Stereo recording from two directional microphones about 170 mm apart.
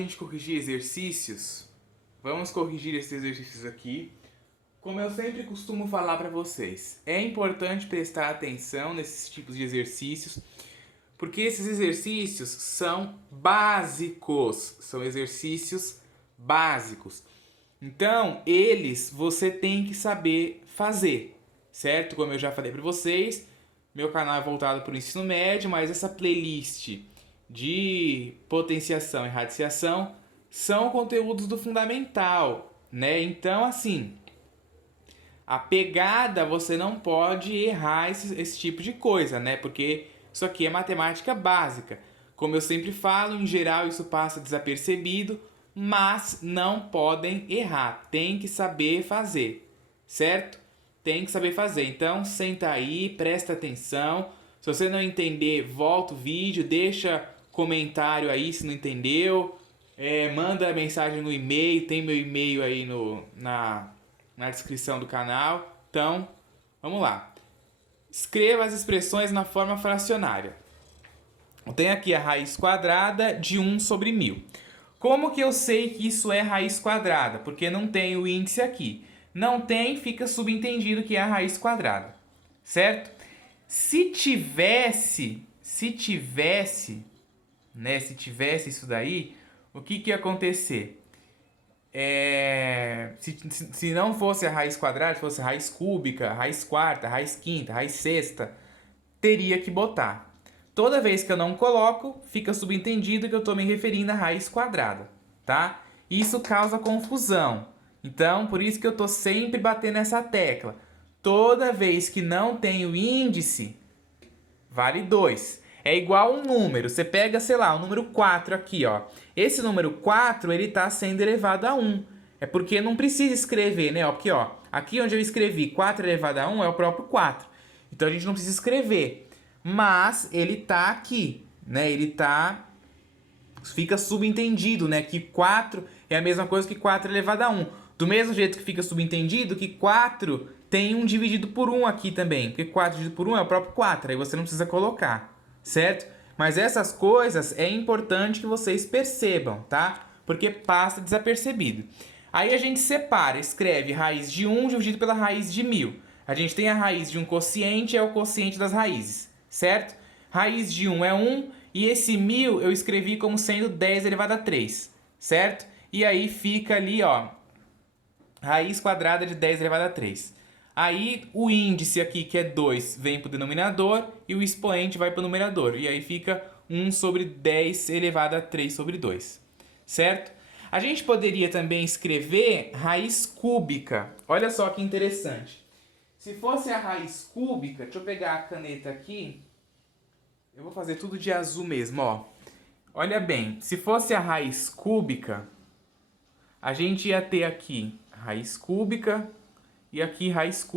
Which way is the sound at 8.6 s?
30° right (ahead or behind).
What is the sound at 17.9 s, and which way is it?
Speech, 35° right (ahead or behind).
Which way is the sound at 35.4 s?
40° right (ahead or behind).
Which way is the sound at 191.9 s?
15° right (ahead or behind).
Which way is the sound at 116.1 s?
10° left (ahead or behind).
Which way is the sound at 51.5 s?
45° right (ahead or behind).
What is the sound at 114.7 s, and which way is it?
Speech, 20° right (ahead or behind).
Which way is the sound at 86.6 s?
25° right (ahead or behind).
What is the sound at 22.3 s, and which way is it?
Speech, 40° right (ahead or behind).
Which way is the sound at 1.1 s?
25° right (ahead or behind).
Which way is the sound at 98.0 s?
25° right (ahead or behind).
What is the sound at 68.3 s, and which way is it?
Speech, 40° right (ahead or behind).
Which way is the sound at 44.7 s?
45° right (ahead or behind).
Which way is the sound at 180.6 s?
40° right (ahead or behind).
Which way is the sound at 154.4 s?
40° right (ahead or behind).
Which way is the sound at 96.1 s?
25° right (ahead or behind).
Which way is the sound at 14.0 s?
15° right (ahead or behind).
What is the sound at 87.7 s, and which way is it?
A woman's voice, 10° right (ahead or behind).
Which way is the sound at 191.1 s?
10° left (ahead or behind).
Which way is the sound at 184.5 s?
35° left (ahead or behind).